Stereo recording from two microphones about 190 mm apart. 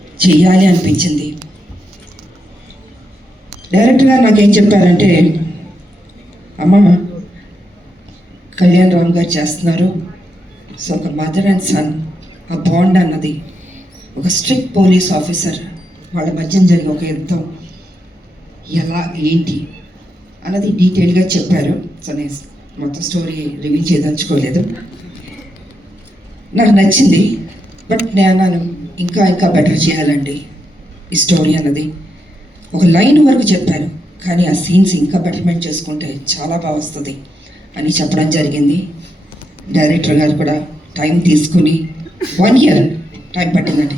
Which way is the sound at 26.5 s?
80° right.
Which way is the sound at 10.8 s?
80° right.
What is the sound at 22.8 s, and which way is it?
A woman's voice, 55° right (ahead or behind).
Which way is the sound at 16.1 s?
60° right (ahead or behind).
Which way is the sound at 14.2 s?
75° right (ahead or behind).